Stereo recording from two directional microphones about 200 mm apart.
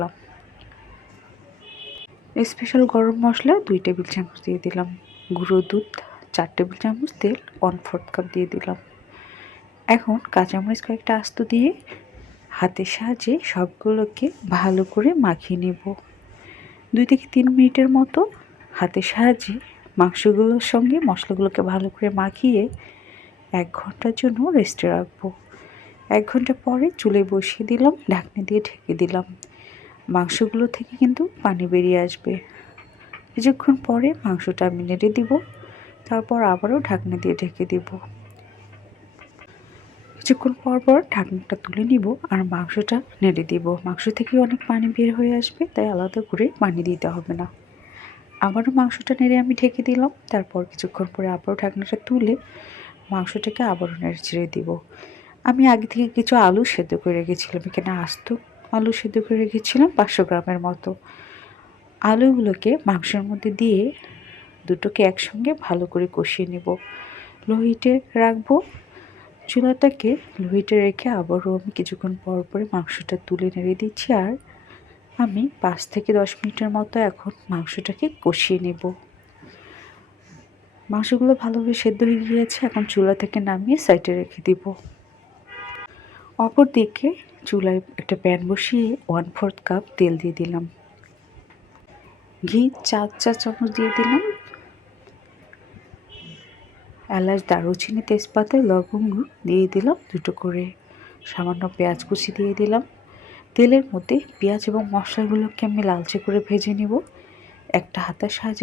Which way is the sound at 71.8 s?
10° left (ahead or behind).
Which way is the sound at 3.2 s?
10° left (ahead or behind).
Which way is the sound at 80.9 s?
10° left (ahead or behind).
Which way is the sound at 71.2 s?
25° left (ahead or behind).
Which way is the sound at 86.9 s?
10° left (ahead or behind).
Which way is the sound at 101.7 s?
15° left (ahead or behind).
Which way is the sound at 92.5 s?
15° left (ahead or behind).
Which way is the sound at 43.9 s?
10° left (ahead or behind).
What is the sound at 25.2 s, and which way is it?
Speech, 35° left (ahead or behind).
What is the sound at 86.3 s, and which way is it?
Speech, 15° left (ahead or behind).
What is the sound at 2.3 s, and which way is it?
Speech, 15° left (ahead or behind).